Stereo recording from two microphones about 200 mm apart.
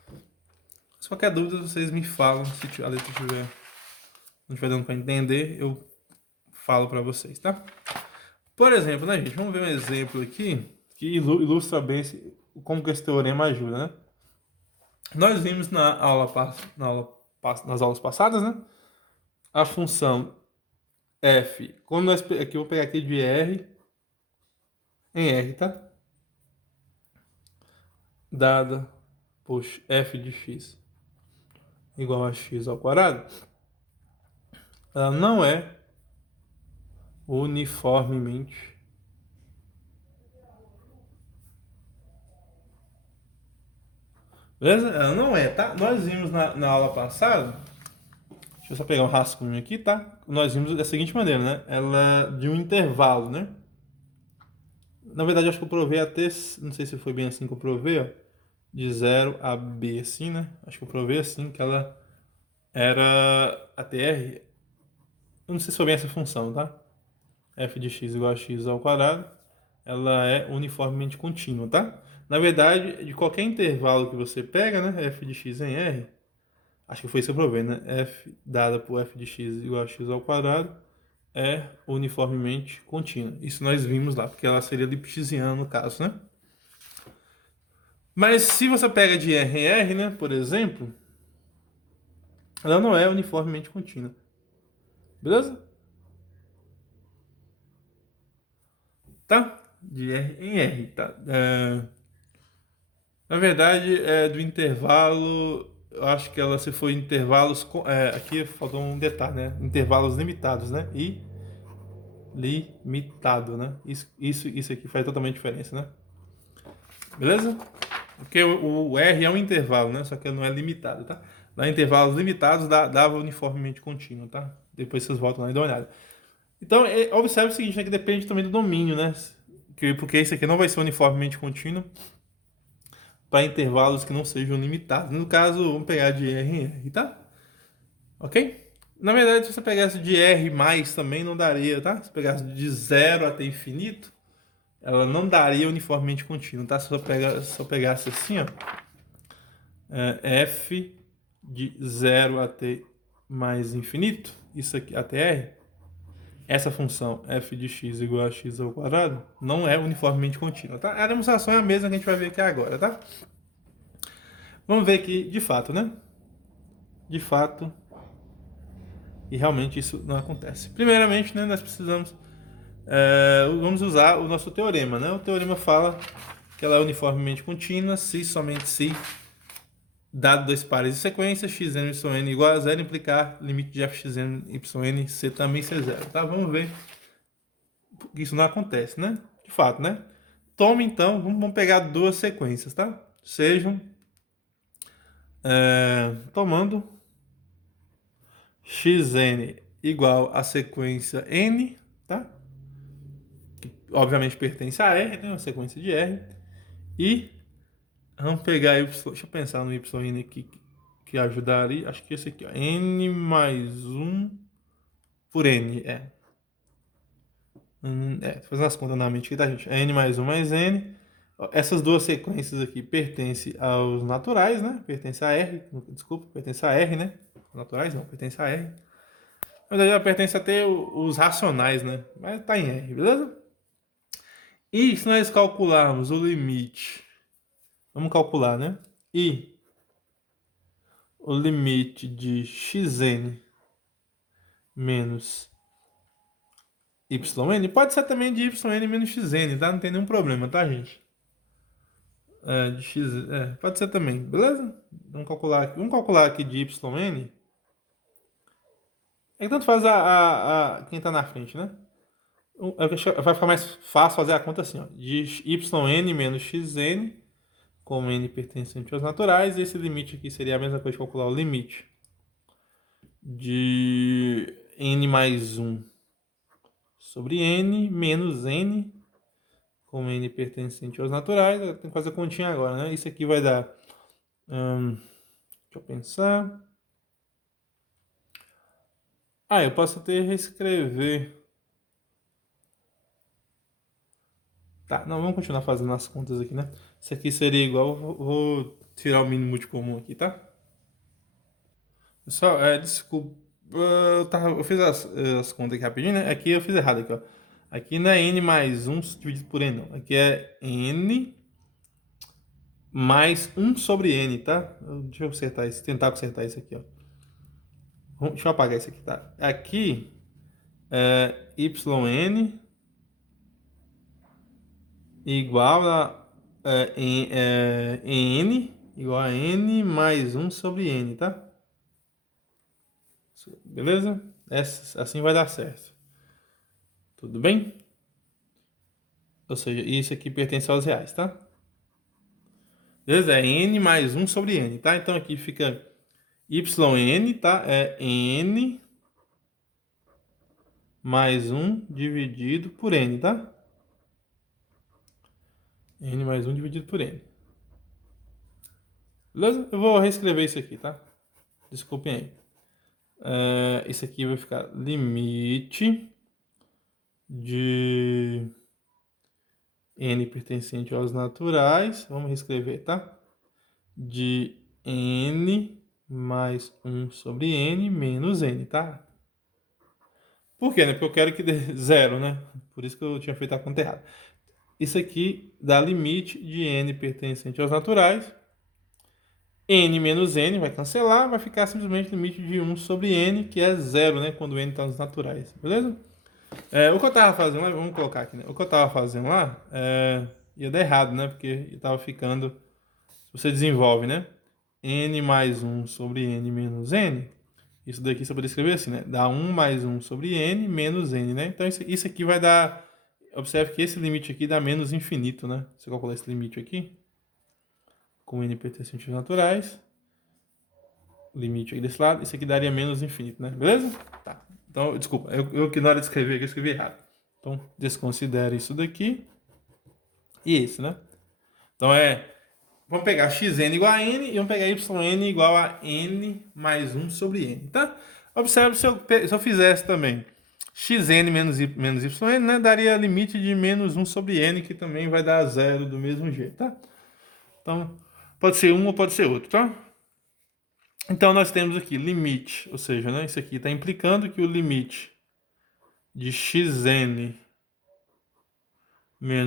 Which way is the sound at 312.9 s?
35° left (ahead or behind).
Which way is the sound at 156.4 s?
40° left (ahead or behind).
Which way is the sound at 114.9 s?
40° left (ahead or behind).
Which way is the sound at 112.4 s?
40° left (ahead or behind).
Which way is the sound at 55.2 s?
30° left (ahead or behind).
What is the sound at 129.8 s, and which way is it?
A man's voice, 45° left (ahead or behind).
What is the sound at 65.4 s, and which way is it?
Speech, 35° left (ahead or behind).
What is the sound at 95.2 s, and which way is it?
Speech, 20° left (ahead or behind).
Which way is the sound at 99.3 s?
45° left (ahead or behind).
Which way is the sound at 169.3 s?
30° left (ahead or behind).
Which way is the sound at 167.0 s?
30° left (ahead or behind).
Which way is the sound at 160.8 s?
50° left (ahead or behind).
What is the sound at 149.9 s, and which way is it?
Speech, 40° left (ahead or behind).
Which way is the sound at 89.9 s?
30° left (ahead or behind).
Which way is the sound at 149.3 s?
40° left (ahead or behind).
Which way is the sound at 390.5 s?
35° left (ahead or behind).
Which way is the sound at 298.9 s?
50° left (ahead or behind).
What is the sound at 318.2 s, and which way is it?
Speech, 35° left (ahead or behind).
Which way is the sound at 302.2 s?
45° left (ahead or behind).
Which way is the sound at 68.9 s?
35° left (ahead or behind).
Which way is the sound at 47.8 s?
55° left (ahead or behind).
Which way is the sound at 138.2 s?
55° left (ahead or behind).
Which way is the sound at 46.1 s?
50° left (ahead or behind).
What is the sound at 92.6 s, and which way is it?
Speech, 20° left (ahead or behind).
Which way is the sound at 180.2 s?
55° left (ahead or behind).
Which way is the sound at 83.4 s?
50° left (ahead or behind).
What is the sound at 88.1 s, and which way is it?
Speech, 55° left (ahead or behind).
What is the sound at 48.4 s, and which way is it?
Speech, 35° left (ahead or behind).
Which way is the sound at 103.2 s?
55° left (ahead or behind).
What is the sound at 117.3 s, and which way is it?
A man's voice, 45° left (ahead or behind).